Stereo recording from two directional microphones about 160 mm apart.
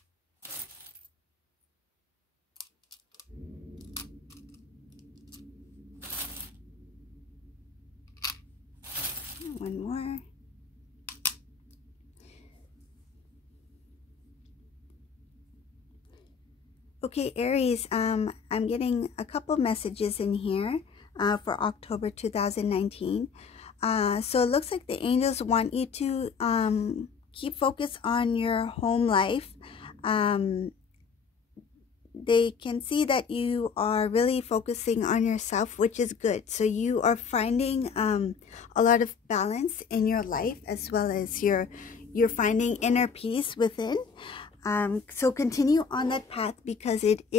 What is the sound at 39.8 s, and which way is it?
A woman's voice, 65° left (ahead or behind).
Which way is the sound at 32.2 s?
30° left (ahead or behind).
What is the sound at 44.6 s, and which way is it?
Speech, 15° left (ahead or behind).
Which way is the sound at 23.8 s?
40° left (ahead or behind).